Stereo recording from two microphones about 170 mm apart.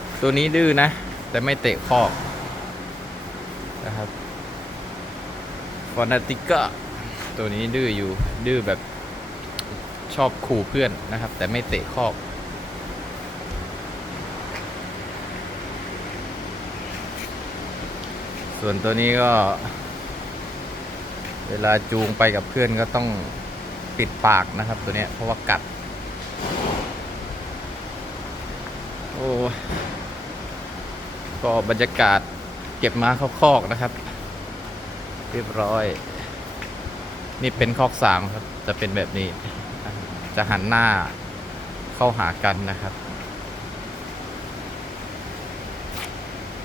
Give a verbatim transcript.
ตัวนี้ดื้อนะแต่ไม่เตะคอกนะครับฟอนาติก้าตัวนี้ดื้ออยู่ดื้อแบบชอบขู่เพื่อนนะครับแต่ไม่เตะคอกส่วนตัวนี้ก็เวลาจูงไปกับเพื่อนก็ต้องปิดปากนะครับตัวนี้เพราะว่ากัดโอ้ก็บรรยากาศเก็บม้าเข้าคอกนะครับเรียบร้อยนี่เป็นคอกสามครับจะเป็นแบบนี้จะหันหน้าเข้าหากันนะครับ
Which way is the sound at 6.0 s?
10° left (ahead or behind).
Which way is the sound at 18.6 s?
15° right (ahead or behind).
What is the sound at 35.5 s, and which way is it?
Speech, 5° right (ahead or behind).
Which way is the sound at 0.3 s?
5° left (ahead or behind).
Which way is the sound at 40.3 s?
10° right (ahead or behind).